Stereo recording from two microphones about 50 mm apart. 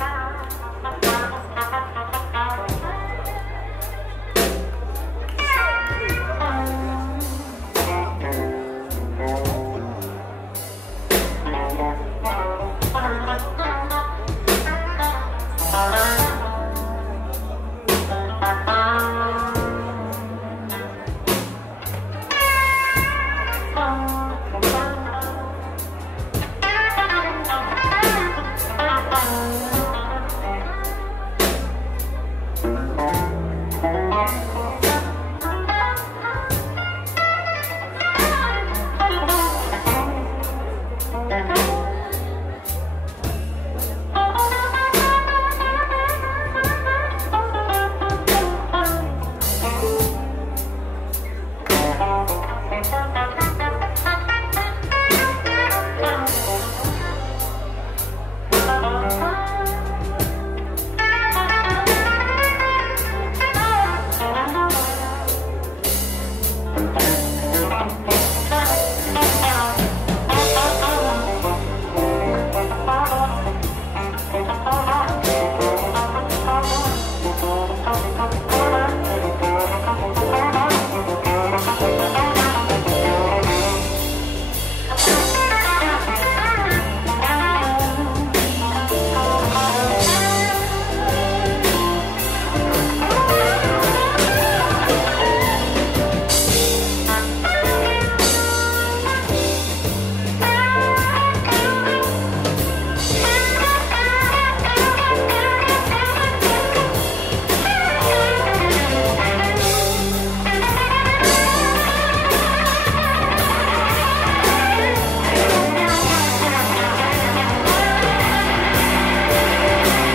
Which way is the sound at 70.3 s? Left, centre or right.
Centre.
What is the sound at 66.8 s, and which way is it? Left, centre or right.
Music, centre.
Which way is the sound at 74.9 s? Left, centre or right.
Centre.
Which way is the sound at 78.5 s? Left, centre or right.
Centre.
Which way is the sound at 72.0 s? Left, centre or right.
Centre.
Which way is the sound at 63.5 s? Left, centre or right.
Centre.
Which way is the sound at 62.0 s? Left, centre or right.
Left.